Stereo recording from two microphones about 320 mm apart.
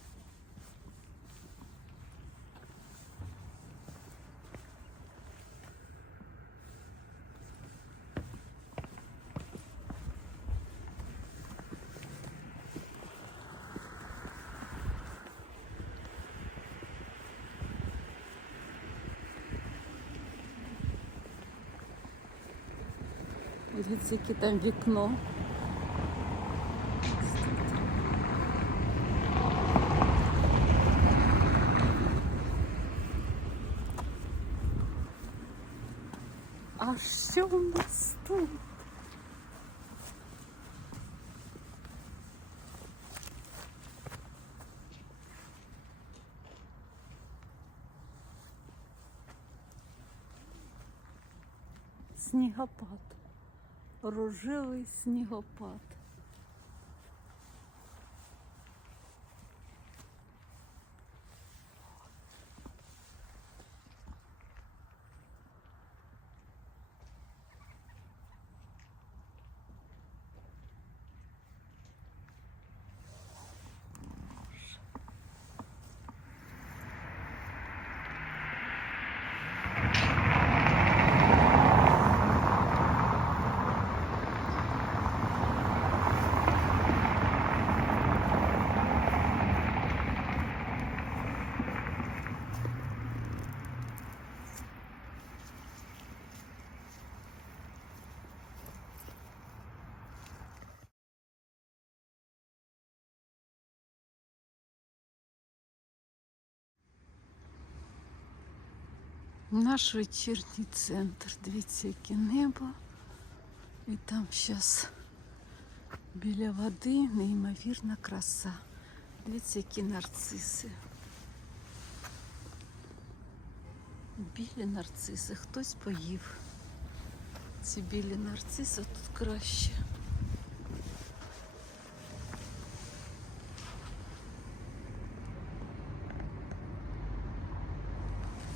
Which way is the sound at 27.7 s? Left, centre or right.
Left.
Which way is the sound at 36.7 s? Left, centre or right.
Centre.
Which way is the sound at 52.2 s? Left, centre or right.
Centre.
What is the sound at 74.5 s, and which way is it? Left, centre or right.
Rowboat, centre.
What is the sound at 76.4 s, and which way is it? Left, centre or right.
Vehicle, centre.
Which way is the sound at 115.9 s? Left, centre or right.
Centre.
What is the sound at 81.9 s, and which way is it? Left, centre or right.
Vehicle, centre.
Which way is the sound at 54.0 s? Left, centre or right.
Centre.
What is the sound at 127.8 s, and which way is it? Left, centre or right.
A woman's voice, centre.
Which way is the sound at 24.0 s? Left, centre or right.
Centre.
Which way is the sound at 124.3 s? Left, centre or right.
Centre.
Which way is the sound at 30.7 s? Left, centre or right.
Right.